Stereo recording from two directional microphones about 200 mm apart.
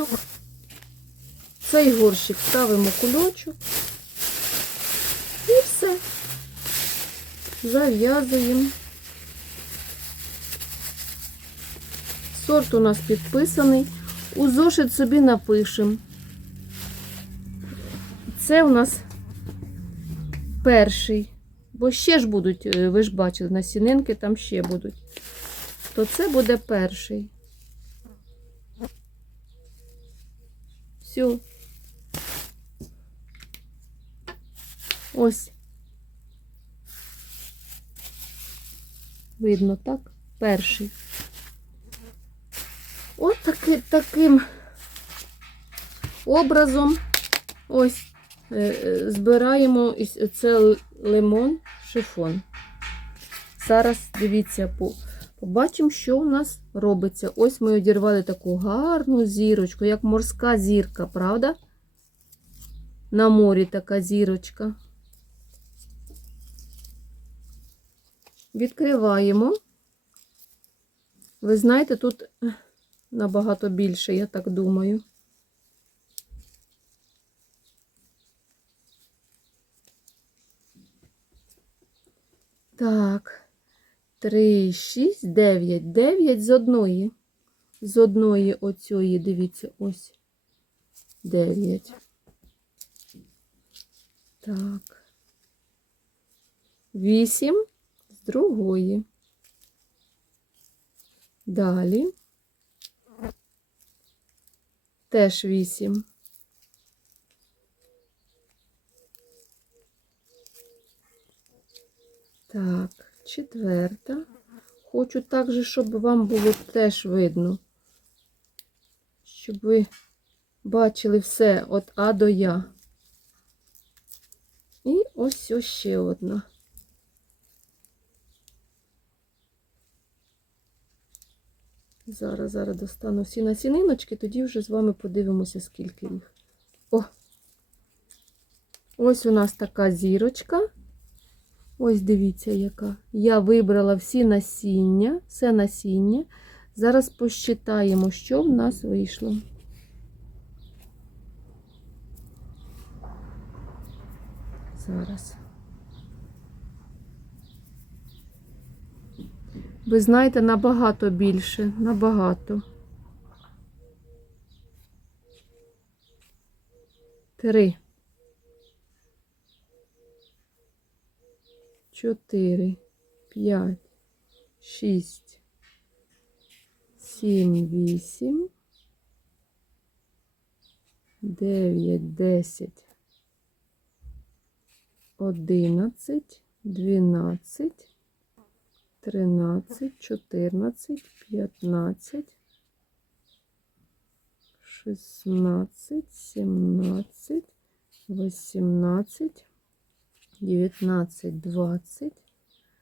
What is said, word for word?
цей горщик ставимо кульочок і все. Зав'язуємо. Сорт у нас підписаний. У зошит собі напишемо. Це у нас перший. Бо ще ж будуть, ви ж бачили, насінинки там ще будуть. То це буде перший. Все. Ось. Видно, так? Перший. От таки, таким образом ось е, збираємо це лимон, шифон. Зараз, дивіться, по, побачимо, що у нас робиться. Ось ми одірвали таку гарну зірочку, як морська зірка, правда? На морі така зірочка. Відкриваємо. Ви знаєте, тут набагато більше, я так думаю. Так, три, шість, дев'ять, дев'ять з одної. З одної оцієї, дивіться, ось дев'ять. Так. вісім з другої. Далі. Теж вісім. Так, четверта. Хочу так же, щоб вам було теж видно. Щоб ви бачили все від А до Я. І ось ось ще одна. Зараз, зараз достану всі насіниночки, тоді вже з вами подивимося, скільки їх. О! Ось у нас така зірочка. Ось дивіться, яка. Я вибрала всі насіння, все насіння. Зараз посчитаємо, що в нас вийшло. Зараз. Ви знаєте, набагато більше, набагато. Три. Чотири, п'ять, шість, сім, вісім, дев'ять, десять, одинадцять, дванадцять, тринадцять, чотирнадцять, п'ятнадцять, шістнадцять, сімнадцять, вісімнадцять, дев'ятнадцять, двадцять,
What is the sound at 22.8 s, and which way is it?
Speech, 15° left (ahead or behind).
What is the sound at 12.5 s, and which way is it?
Speech, 20° left (ahead or behind).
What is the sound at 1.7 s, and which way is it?
Speech, 20° left (ahead or behind).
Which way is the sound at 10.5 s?
5° left (ahead or behind).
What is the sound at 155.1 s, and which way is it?
Speech, 20° left (ahead or behind).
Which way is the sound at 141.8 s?
15° left (ahead or behind).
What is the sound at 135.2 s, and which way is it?
Speech, 20° left (ahead or behind).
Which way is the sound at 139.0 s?
20° left (ahead or behind).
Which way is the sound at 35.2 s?
15° left (ahead or behind).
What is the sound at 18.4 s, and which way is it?
Speech, 10° left (ahead or behind).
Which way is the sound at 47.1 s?
Centre (ahead or behind).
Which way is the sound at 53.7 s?
10° left (ahead or behind).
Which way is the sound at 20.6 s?
15° left (ahead or behind).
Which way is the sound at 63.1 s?
15° left (ahead or behind).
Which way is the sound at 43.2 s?
20° left (ahead or behind).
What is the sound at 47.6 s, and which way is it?
Speech, 20° left (ahead or behind).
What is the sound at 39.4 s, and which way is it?
Speech, 5° left (ahead or behind).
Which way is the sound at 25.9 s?
15° left (ahead or behind).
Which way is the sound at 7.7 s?
20° left (ahead or behind).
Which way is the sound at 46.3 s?
20° left (ahead or behind).